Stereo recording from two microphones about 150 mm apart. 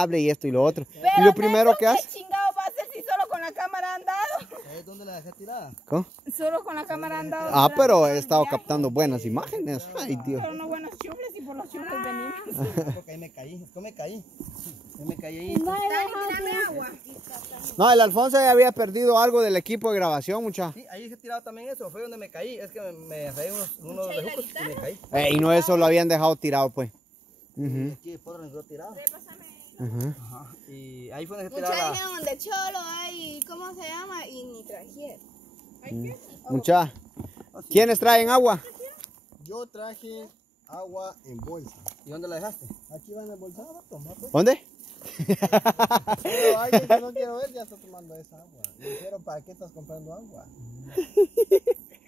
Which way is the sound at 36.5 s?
5° left (ahead or behind).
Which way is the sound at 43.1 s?
40° left (ahead or behind).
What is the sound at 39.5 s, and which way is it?
Speech, 40° left (ahead or behind).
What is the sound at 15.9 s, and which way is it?
Speech, 90° right.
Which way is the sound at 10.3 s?
40° right (ahead or behind).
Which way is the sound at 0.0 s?
5° left (ahead or behind).